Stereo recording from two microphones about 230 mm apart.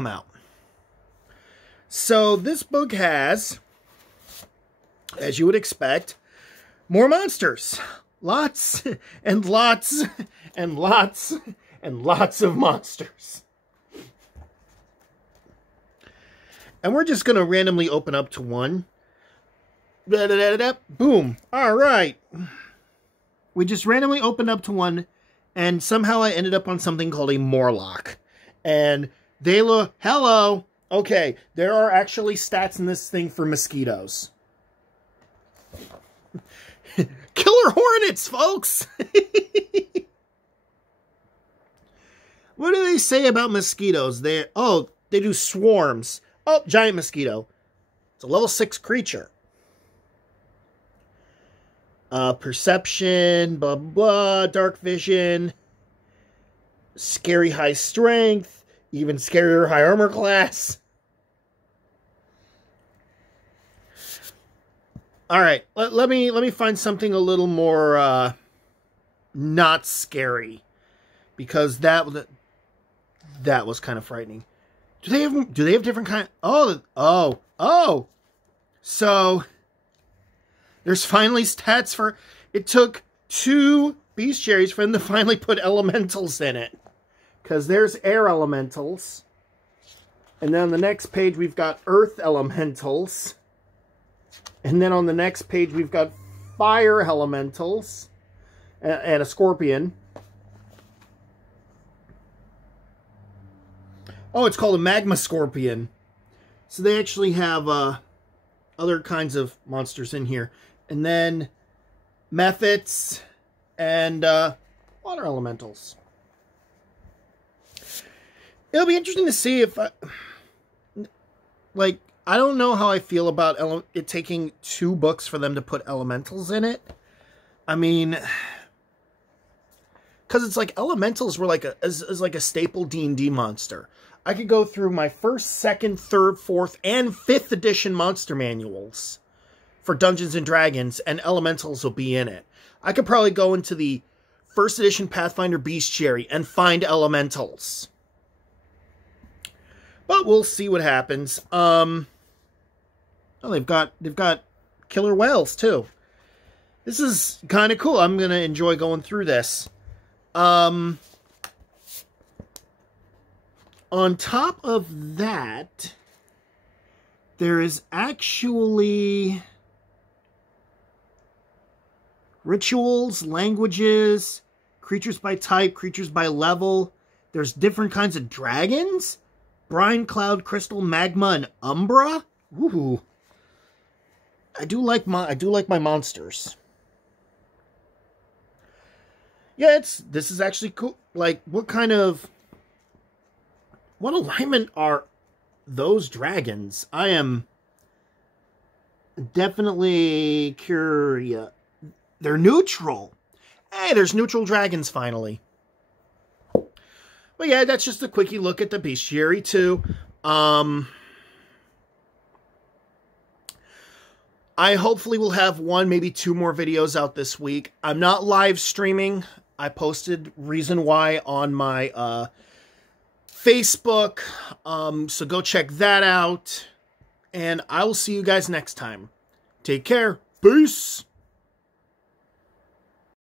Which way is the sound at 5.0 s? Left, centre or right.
Centre.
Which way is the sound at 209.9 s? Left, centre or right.
Centre.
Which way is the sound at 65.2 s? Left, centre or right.
Centre.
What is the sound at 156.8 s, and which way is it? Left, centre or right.
Speech, centre.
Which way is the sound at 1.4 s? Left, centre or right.
Centre.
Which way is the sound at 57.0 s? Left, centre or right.
Centre.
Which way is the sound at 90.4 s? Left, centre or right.
Centre.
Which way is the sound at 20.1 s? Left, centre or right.
Centre.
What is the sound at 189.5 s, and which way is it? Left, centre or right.
Speech, centre.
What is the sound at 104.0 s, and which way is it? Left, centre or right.
Speech, centre.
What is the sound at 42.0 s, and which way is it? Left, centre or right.
Speech, centre.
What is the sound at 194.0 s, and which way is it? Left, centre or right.
Speech, centre.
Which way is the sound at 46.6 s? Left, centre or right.
Centre.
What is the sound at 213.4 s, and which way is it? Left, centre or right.
Speech, centre.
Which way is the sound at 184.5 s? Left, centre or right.
Centre.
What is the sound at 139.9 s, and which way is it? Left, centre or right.
Speech, centre.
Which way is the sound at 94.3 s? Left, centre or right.
Centre.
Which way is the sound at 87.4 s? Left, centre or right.
Centre.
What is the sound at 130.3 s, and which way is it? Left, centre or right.
Speech, centre.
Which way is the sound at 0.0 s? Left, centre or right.
Centre.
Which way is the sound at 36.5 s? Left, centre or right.
Centre.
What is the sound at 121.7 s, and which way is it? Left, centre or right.
Speech, centre.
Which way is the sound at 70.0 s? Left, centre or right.
Centre.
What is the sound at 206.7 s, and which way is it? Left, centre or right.
Speech, centre.